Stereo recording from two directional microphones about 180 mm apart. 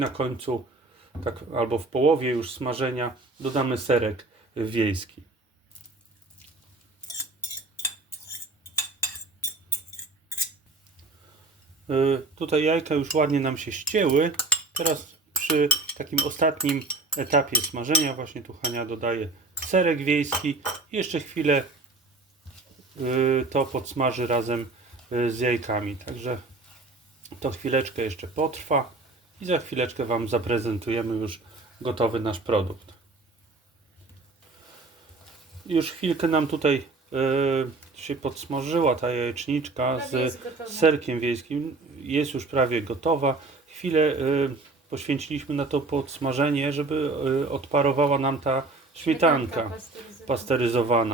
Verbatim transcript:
Na końcu, tak albo w połowie już smażenia, dodamy serek wiejski. Tutaj jajka już ładnie nam się ścięły. Teraz przy takim ostatnim etapie smażenia właśnie tu Hania dodaje serek wiejski. Jeszcze chwilę to podsmaży razem z jajkami. Także to chwileczkę jeszcze potrwa i za chwileczkę Wam zaprezentujemy już gotowy nasz produkt. Już chwilkę nam tutaj się podsmażyła ta jajeczniczka z serkiem wiejskim. Jest już prawie gotowa. Chwilę poświęciliśmy na to podsmażenie, żeby odparowała nam ta śmietanka pasteryzowana.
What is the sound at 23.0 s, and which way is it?
Speech, 40° right (ahead or behind).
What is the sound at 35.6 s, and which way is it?
Speech, 30° right (ahead or behind).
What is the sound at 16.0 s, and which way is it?
Speech, 45° right (ahead or behind).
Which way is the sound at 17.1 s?
50° right (ahead or behind).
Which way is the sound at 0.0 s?
30° right (ahead or behind).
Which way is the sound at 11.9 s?
35° right (ahead or behind).